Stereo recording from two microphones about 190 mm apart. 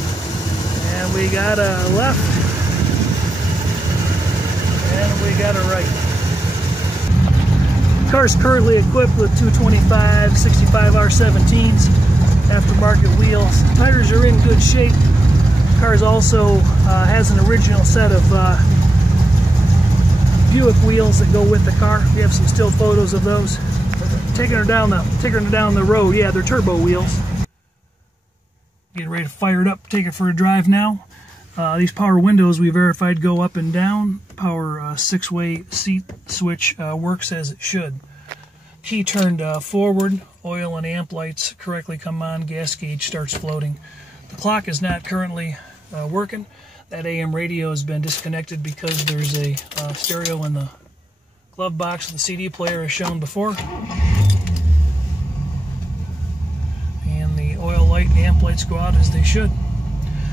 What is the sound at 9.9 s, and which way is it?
Speech, 20° left (ahead or behind).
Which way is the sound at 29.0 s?
10° left (ahead or behind).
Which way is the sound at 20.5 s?
25° left (ahead or behind).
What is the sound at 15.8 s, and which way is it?
Speech, 15° left (ahead or behind).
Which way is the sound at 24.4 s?
15° left (ahead or behind).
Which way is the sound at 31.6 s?
10° left (ahead or behind).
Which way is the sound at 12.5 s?
20° left (ahead or behind).